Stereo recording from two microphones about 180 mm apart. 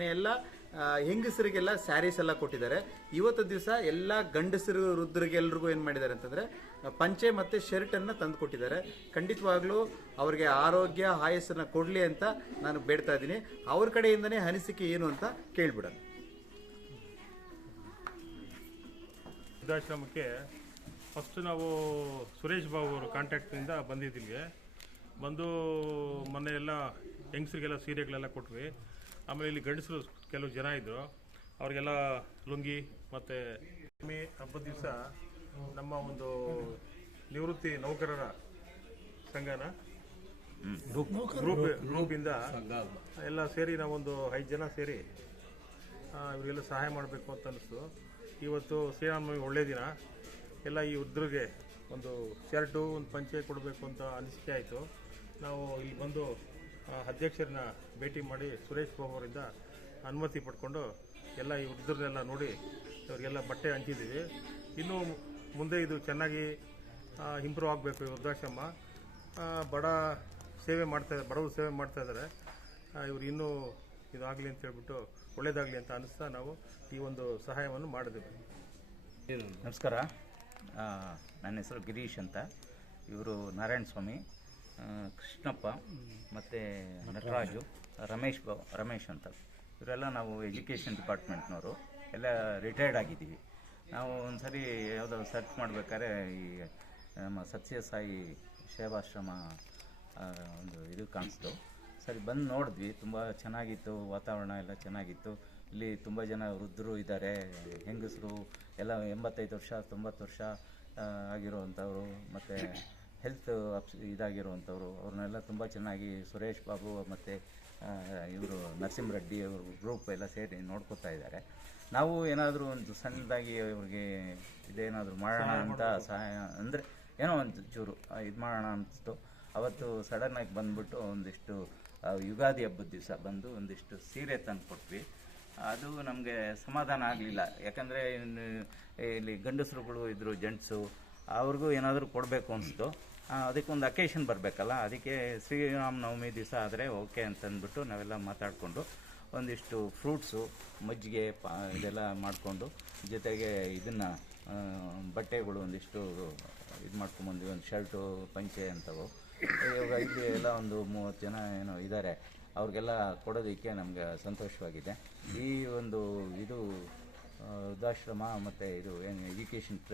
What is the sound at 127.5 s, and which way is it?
Speech, 15° left (ahead or behind).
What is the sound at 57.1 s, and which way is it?
A man's voice, 35° left (ahead or behind).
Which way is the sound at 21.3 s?
5° right (ahead or behind).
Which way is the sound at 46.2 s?
15° left (ahead or behind).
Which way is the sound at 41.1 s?
25° right (ahead or behind).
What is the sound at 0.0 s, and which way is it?
Speech, centre (ahead or behind).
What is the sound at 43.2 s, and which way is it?
Speech, 10° left (ahead or behind).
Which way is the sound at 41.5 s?
10° left (ahead or behind).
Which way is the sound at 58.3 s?
20° left (ahead or behind).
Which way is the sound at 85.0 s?
Centre (ahead or behind).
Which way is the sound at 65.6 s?
10° left (ahead or behind).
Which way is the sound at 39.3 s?
5° left (ahead or behind).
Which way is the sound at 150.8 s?
30° left (ahead or behind).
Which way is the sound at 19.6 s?
5° right (ahead or behind).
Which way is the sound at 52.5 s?
15° left (ahead or behind).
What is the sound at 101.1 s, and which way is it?
Speech, 20° left (ahead or behind).